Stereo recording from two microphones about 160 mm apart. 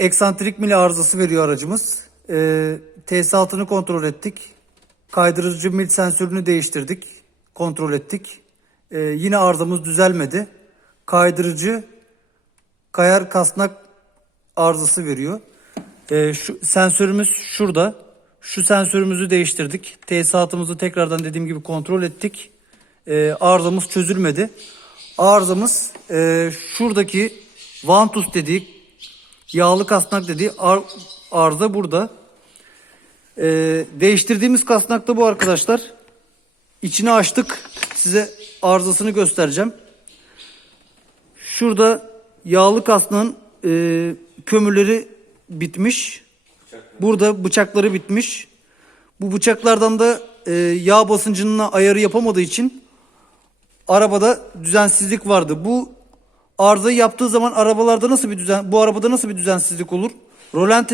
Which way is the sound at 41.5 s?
10° right (ahead or behind).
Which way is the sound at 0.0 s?
20° right (ahead or behind).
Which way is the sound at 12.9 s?
20° right (ahead or behind).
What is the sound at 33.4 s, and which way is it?
A man's voice, 10° right (ahead or behind).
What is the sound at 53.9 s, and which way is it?
A man's voice, 5° right (ahead or behind).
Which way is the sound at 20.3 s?
10° right (ahead or behind).